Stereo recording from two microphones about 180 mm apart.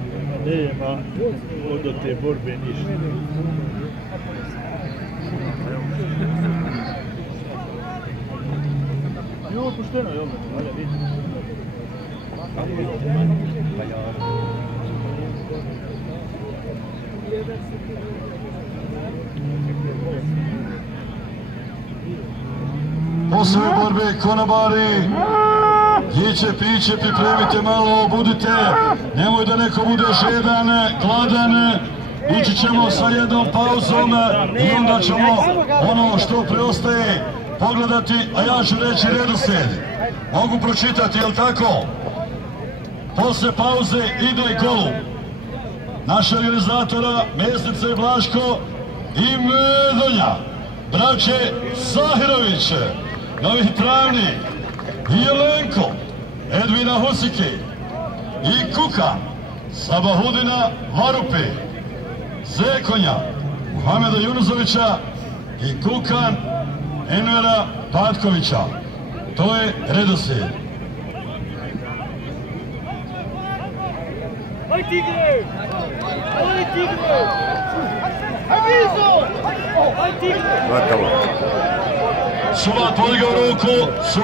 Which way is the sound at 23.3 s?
20° right (ahead or behind).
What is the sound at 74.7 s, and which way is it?
Speech, 45° left (ahead or behind).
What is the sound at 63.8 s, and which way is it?
A man's voice, 25° right (ahead or behind).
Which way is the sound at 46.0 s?
25° right (ahead or behind).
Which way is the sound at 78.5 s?
50° right (ahead or behind).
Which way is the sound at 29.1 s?
25° right (ahead or behind).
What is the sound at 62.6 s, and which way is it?
A man's voice, 25° right (ahead or behind).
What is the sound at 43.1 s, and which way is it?
A man's voice, 25° right (ahead or behind).